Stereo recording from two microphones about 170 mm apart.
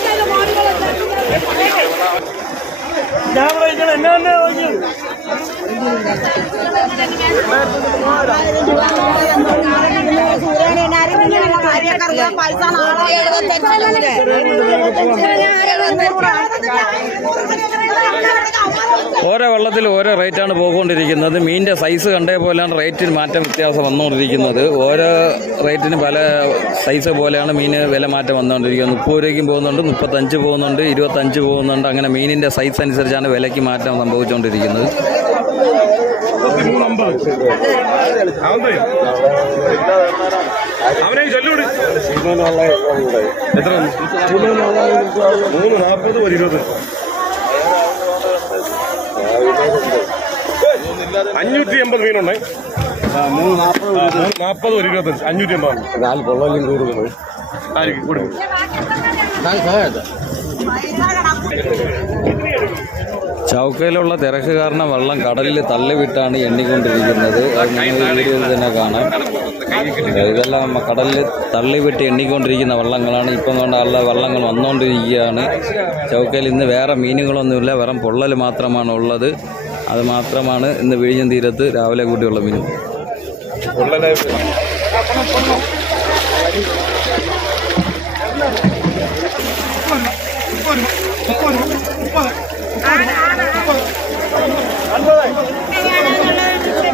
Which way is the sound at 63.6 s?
70° left (ahead or behind).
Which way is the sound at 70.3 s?
35° left (ahead or behind).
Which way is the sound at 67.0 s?
20° left (ahead or behind).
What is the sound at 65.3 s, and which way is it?
A man's voice, 40° left (ahead or behind).